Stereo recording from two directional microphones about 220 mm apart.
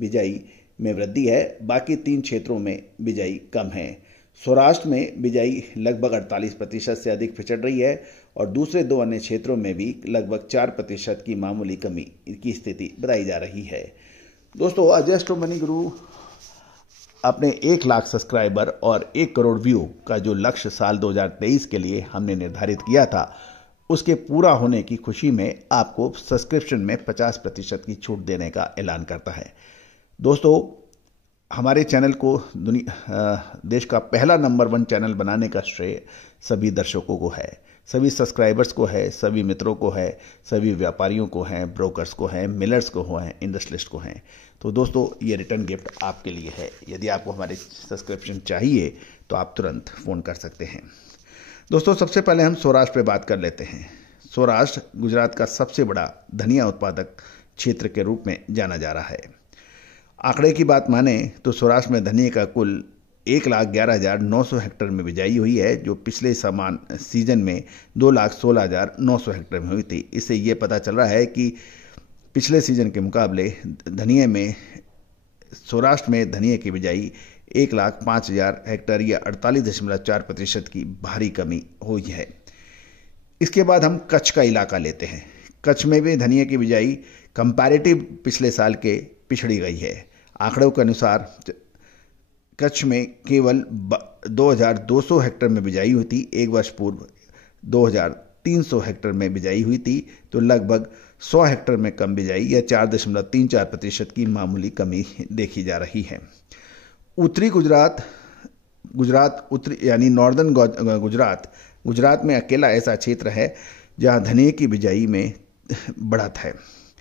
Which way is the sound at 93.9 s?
45° left (ahead or behind).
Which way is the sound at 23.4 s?
30° left (ahead or behind).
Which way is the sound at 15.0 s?
20° left (ahead or behind).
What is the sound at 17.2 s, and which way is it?
Speech, 10° left (ahead or behind).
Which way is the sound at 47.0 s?
15° left (ahead or behind).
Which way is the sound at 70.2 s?
40° left (ahead or behind).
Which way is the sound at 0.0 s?
30° left (ahead or behind).